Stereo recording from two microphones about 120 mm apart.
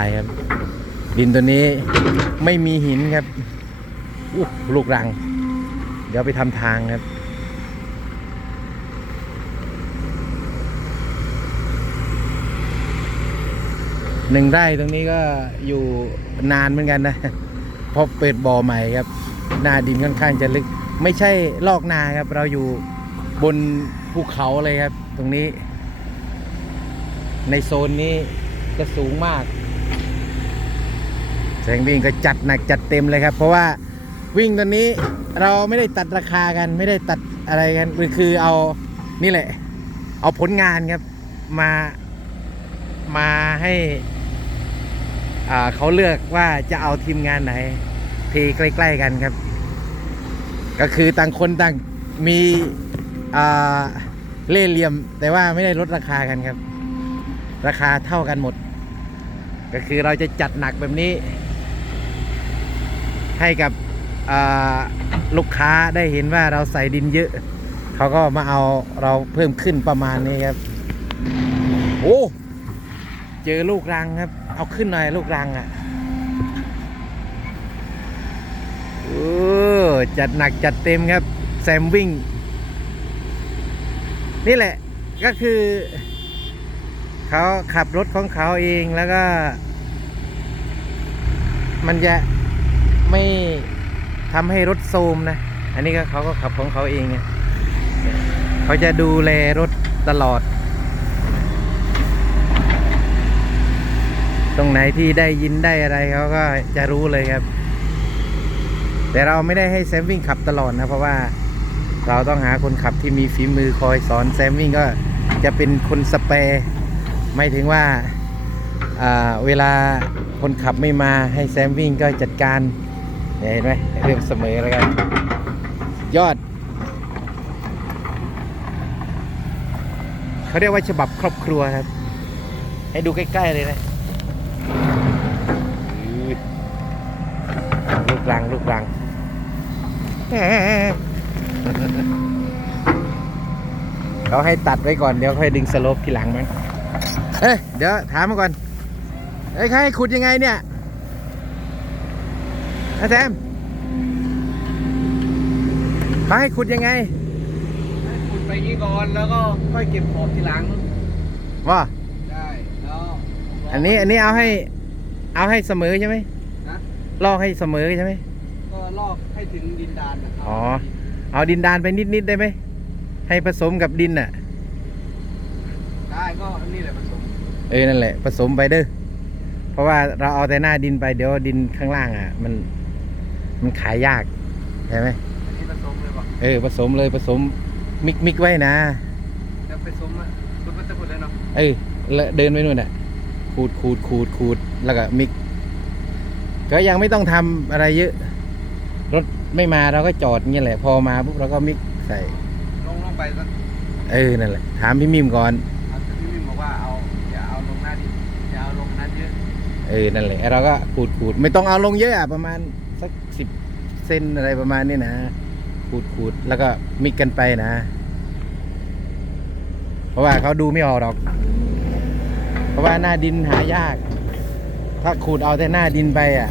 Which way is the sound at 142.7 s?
30° left (ahead or behind).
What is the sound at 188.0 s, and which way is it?
Speech, 40° right (ahead or behind).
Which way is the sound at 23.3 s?
40° right (ahead or behind).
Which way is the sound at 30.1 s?
55° left (ahead or behind).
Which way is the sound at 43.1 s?
10° right (ahead or behind).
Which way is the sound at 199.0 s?
55° right (ahead or behind).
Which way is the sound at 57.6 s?
25° right (ahead or behind).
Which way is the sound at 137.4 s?
5° left (ahead or behind).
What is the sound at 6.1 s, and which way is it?
Speech, 25° right (ahead or behind).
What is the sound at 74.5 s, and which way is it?
Speech, 30° right (ahead or behind).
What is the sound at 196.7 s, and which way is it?
Speech, 45° right (ahead or behind).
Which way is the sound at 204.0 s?
35° right (ahead or behind).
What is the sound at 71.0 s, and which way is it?
Vehicle, centre (ahead or behind).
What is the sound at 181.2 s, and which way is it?
Speech, 20° right (ahead or behind).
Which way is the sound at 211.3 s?
40° right (ahead or behind).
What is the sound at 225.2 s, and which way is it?
Speech, 45° right (ahead or behind).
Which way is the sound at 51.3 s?
45° right (ahead or behind).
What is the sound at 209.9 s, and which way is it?
Speech, 50° right (ahead or behind).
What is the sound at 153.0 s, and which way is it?
Speech, 25° right (ahead or behind).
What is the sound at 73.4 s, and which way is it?
Speech, 20° right (ahead or behind).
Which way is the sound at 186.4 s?
55° right (ahead or behind).